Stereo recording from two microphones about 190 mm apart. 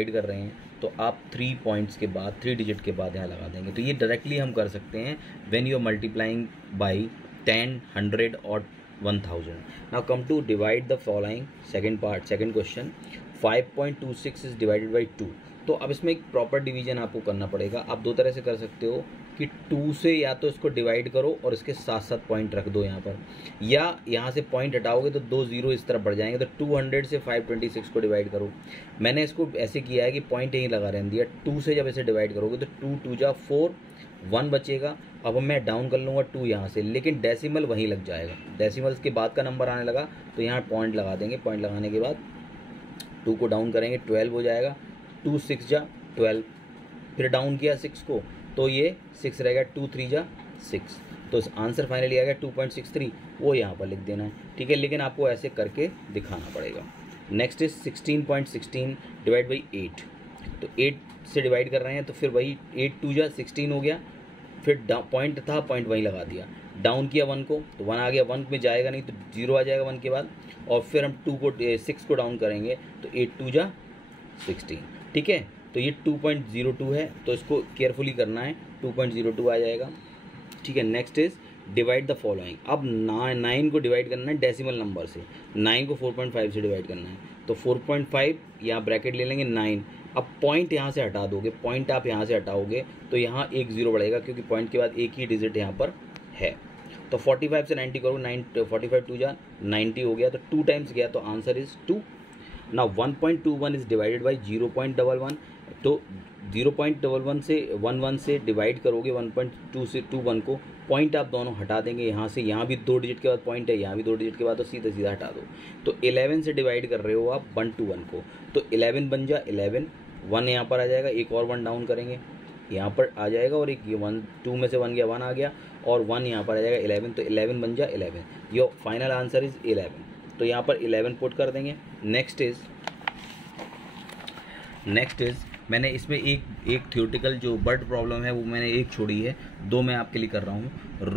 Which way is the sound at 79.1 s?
50° left (ahead or behind).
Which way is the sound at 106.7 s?
5° left (ahead or behind).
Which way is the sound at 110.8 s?
5° left (ahead or behind).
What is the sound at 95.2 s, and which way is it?
Speech, centre (ahead or behind).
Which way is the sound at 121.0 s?
10° left (ahead or behind).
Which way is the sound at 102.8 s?
Centre (ahead or behind).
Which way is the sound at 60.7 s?
Centre (ahead or behind).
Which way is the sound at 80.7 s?
5° left (ahead or behind).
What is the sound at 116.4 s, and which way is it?
Speech, centre (ahead or behind).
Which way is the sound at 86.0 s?
5° left (ahead or behind).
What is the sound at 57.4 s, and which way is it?
Speech, 50° left (ahead or behind).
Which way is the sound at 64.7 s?
Centre (ahead or behind).